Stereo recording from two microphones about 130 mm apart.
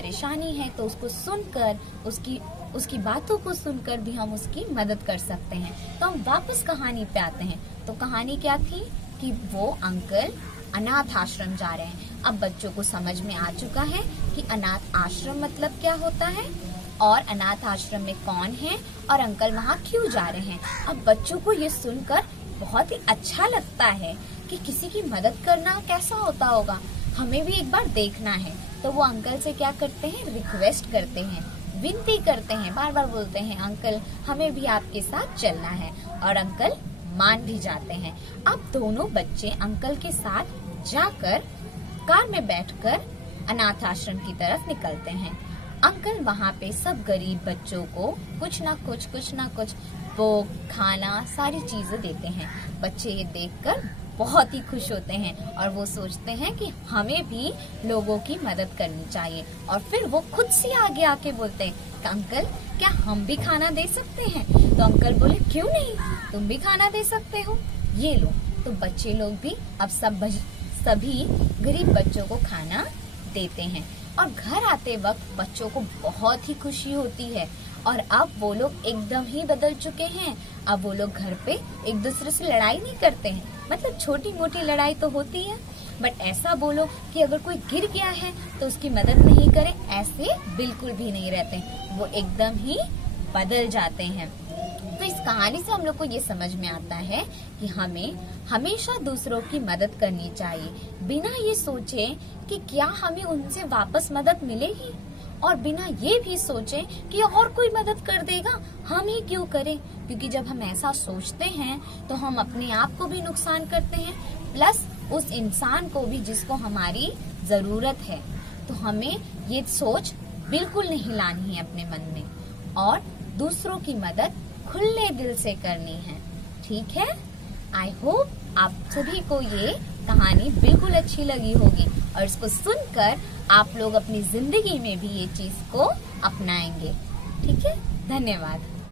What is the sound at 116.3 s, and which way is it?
A woman's voice, 40° right (ahead or behind).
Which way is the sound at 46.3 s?
40° right (ahead or behind).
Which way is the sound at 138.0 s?
40° right (ahead or behind).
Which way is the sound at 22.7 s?
40° right (ahead or behind).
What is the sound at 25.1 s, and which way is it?
A woman's voice, 35° right (ahead or behind).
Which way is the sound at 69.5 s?
40° right (ahead or behind).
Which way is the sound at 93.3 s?
40° right (ahead or behind).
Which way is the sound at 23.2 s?
40° right (ahead or behind).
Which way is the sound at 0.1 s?
40° right (ahead or behind).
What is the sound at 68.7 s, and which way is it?
A woman's voice, 40° right (ahead or behind).